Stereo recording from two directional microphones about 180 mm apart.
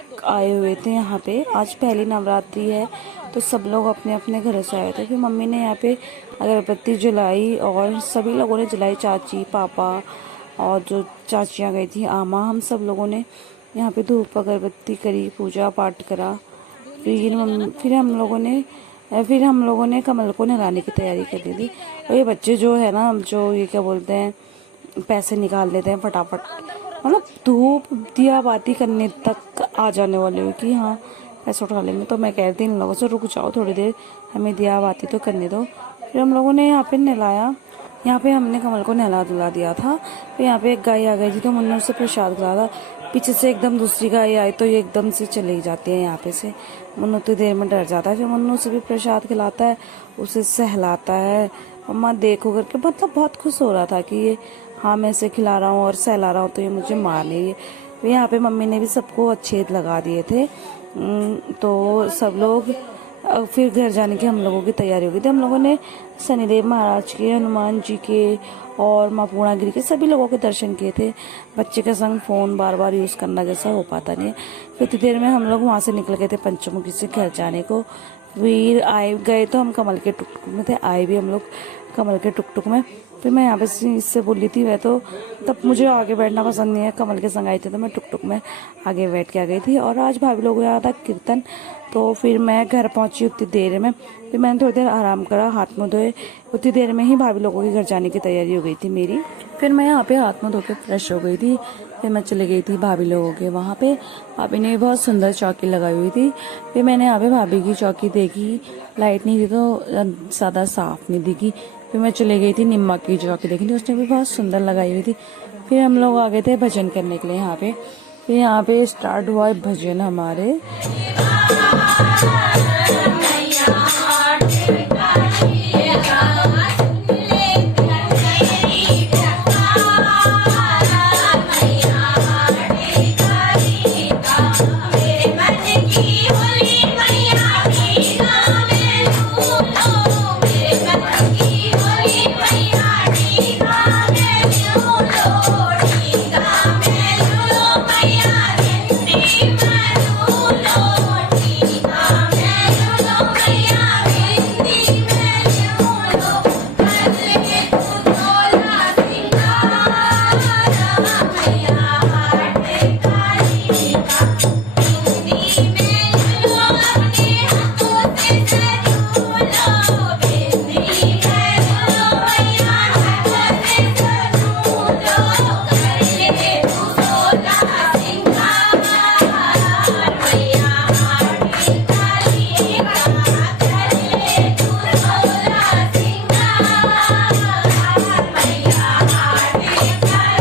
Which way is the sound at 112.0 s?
35° right (ahead or behind).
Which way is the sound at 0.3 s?
40° right (ahead or behind).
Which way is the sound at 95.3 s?
45° right (ahead or behind).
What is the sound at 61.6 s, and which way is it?
Speech, 45° right (ahead or behind).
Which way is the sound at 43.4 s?
45° right (ahead or behind).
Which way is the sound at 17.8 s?
40° right (ahead or behind).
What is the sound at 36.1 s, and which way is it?
A woman's voice, 40° right (ahead or behind).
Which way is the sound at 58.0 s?
45° right (ahead or behind).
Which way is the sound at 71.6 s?
45° right (ahead or behind).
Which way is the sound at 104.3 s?
45° right (ahead or behind).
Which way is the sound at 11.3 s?
45° right (ahead or behind).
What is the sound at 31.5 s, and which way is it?
A woman's voice, 45° right (ahead or behind).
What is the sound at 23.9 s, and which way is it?
A woman's voice, 45° right (ahead or behind).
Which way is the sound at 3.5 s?
40° right (ahead or behind).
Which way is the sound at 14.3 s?
40° right (ahead or behind).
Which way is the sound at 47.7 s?
45° right (ahead or behind).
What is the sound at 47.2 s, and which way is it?
A woman's voice, 45° right (ahead or behind).